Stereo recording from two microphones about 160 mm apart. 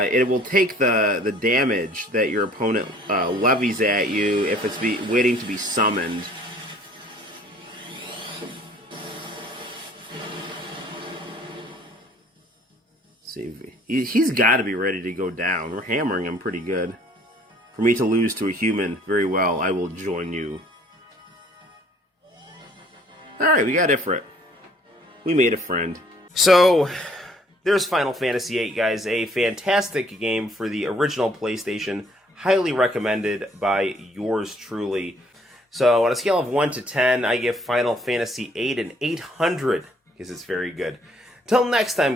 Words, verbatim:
It will take the, the damage that your opponent uh, levies at you if it's be, waiting to be summoned. See, he, he's got to be ready to go down. We're hammering him pretty good. For me to lose to a human, very well, I will join you. Alright, we got Ifrit. We made a friend. So, there's Final Fantasy eight, guys. A fantastic game for the original PlayStation. Highly recommended by yours truly. So, on a scale of one to ten, I give Final Fantasy eight an eight hundred, because it's very good. Until next time,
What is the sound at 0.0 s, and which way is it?
Speech, 60° right (ahead or behind).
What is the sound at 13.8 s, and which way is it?
Speech, 60° right (ahead or behind).